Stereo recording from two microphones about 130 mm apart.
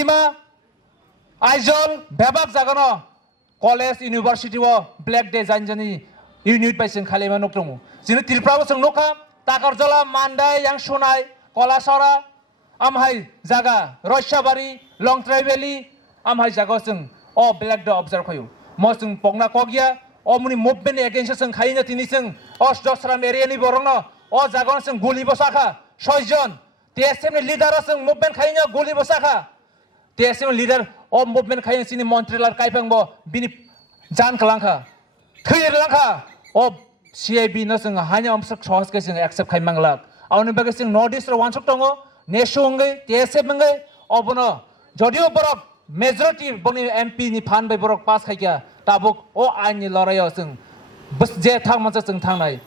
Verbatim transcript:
आइजल बेबाब जागोन college university वो black day जाइनजनी unit बाइसिं खालेमा नक्तमु जिनि त्रिपुराबो जों नखा ताकारजला मान्दाय yang सुनाय कलासरा आमहाय जागा रयसाबारि लंथ्राइ भेलि आमहाय जागा जों अ ब्लैक डे ऑब्जर्व खयो म जों पंगना कगिया अमुनि मुभमेन्ट एगेन्स्ट जों खायनो तिनि जों अस दसराम एरियानि बरंनो अ जागा जों गुलि बसाखा सयजन टीएसएम नि लिडार जों मुभमेन्ट खायनो गुलि बसाखा टीएसएम लिडार अ मुभमेन्ट खायनो सिनि मन्त्रीलार काइफांबो बिनि जान कलांखा थैरलांखा अ सीआईबी न जों हान्या हमसक सहस के जों एक्सेप्ट खायमांगलाक आउनि बागे जों नॉर्थ ईस्ट वानसक दङ नेशोंगै टीएसएमंगै अबनो जदियो बरक मेजॉरिटी बनि एमपी नि फान बाय बरक पास खायया ताबुक अ आइननि लरायाव जों बस जे थांमानसा जों थांनाय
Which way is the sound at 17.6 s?
30° right (ahead or behind).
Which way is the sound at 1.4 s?
30° right (ahead or behind).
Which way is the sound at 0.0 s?
30° right (ahead or behind).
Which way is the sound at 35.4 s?
30° right (ahead or behind).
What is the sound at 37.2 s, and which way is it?
A man's voice, 30° right (ahead or behind).